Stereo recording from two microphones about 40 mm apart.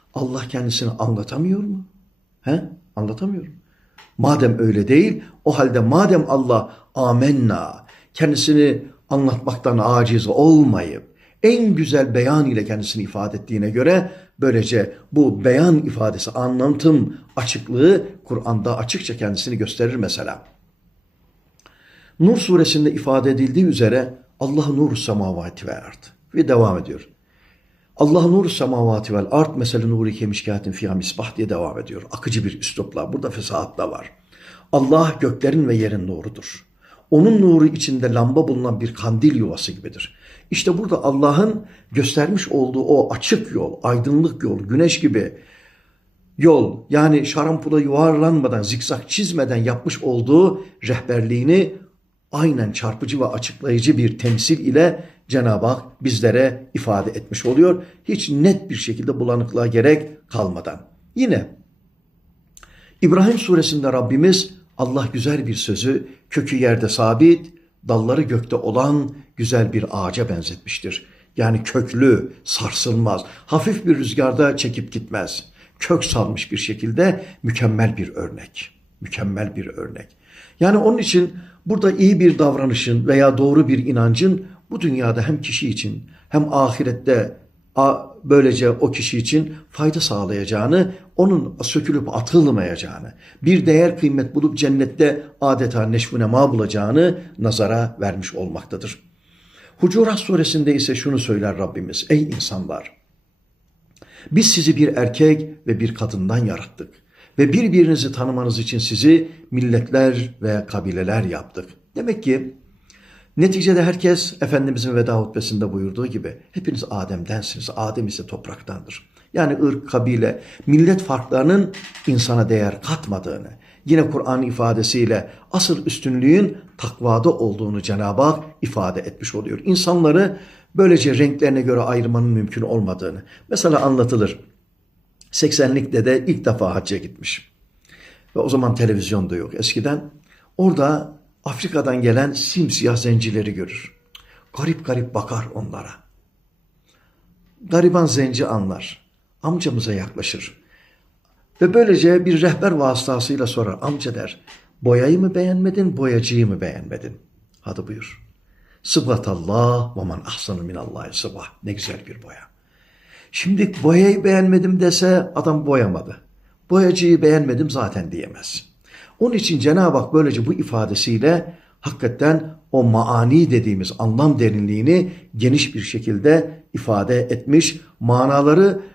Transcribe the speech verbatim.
Allah kendisini anlatamıyor mu? He? Anlatamıyor mu? Madem öyle değil, o halde madem Allah amenna, kendisini anlatmaktan aciz olmayıp en güzel beyan ile kendisini ifade ettiğine göre böylece bu beyan ifadesi, anlatım açıklığı Kur'an'da açıkça kendisini gösterir mesela. Nur suresinde ifade edildiği üzere Allah nur semavati vel ard ve devam ediyor. Allah nur semavati vel ard mesele nuri kemişkatin fiha misbah diye devam ediyor. Akıcı bir üslupla, burada fesahat da var. Allah göklerin ve yerin nurudur. Onun nuru içinde lamba bulunan bir kandil yuvası gibidir. İşte burada Allah'ın göstermiş olduğu o açık yol, aydınlık yol, güneş gibi yol, yani şarampula yuvarlanmadan, zikzak çizmeden yapmış olduğu rehberliğini aynen çarpıcı ve açıklayıcı bir temsil ile Cenab-ı Hak bizlere ifade etmiş oluyor. Hiç net bir şekilde bulanıklığa gerek kalmadan. Yine İbrahim suresinde Rabbimiz Allah güzel bir sözü kökü yerde sabit, dalları gökte olan güzel bir ağaca benzetmiştir. Yani köklü, sarsılmaz, hafif bir rüzgarda çekip gitmez. Kök salmış bir şekilde mükemmel bir örnek. Mükemmel bir örnek. Yani onun için burada iyi bir davranışın veya doğru bir inancın bu dünyada hem kişi için hem ahirette böylece o kişi için fayda sağlayacağını, onun sökülüp atılmayacağını, bir değer kıymet bulup cennette adeta neşv-ü nema bulacağını nazara vermiş olmaktadır. Hucurat suresinde ise şunu söyler Rabbimiz: ey insanlar! Biz sizi bir erkek ve bir kadından yarattık ve birbirinizi tanımanız için sizi milletler ve kabileler yaptık. Demek ki neticede herkes Efendimizin veda hutbesinde buyurduğu gibi hepiniz Adem'densiniz. Adem ise topraktandır. Yani ırk, kabile, millet farklarının insana değer katmadığını, yine Kur'an ifadesiyle asıl üstünlüğün takvada olduğunu Cenab-ı Hak ifade etmiş oluyor. İnsanları böylece renklerine göre ayırmanın mümkün olmadığını. Mesela anlatılır. seksenlik dede ilk defa hacca gitmiş. Ve o zaman televizyon da yok eskiden. Orada Afrika'dan gelen simsiyah zencileri görür. Garip garip bakar onlara. Gariban zenci anlar. Amcamıza yaklaşır. Ve böylece bir rehber vasıtasıyla sorar. Amca der, boyayı mı beğenmedin, boyacıyı mı beğenmedin? Hadi buyur. Sıbgatallah ve men ahsanu minallahi sıbah. Ne güzel bir boya. Şimdi boyayı beğenmedim dese adam boyamadı. Boyacıyı beğenmedim zaten diyemez. Onun için Cenab-ı Hak böylece bu ifadesiyle hakikaten o maani dediğimiz anlam derinliğini geniş bir şekilde ifade etmiş, manaları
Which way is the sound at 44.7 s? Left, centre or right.
Centre.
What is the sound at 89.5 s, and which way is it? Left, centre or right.
A man's voice, centre.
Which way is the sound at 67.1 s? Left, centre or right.
Centre.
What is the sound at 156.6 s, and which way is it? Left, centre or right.
Speech, centre.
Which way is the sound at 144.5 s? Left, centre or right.
Right.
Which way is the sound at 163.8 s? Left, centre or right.
Centre.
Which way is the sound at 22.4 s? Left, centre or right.
Centre.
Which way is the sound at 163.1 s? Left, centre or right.
Centre.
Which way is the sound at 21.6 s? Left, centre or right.
Centre.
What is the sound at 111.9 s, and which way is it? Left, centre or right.
Speech, centre.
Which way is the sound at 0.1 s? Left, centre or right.
Centre.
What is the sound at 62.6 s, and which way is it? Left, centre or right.
Speech, centre.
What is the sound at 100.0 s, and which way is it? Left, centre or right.
A man's voice, centre.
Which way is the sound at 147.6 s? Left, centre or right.
Centre.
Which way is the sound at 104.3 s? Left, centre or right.
Centre.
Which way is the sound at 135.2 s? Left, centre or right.
Centre.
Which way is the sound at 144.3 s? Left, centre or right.
Centre.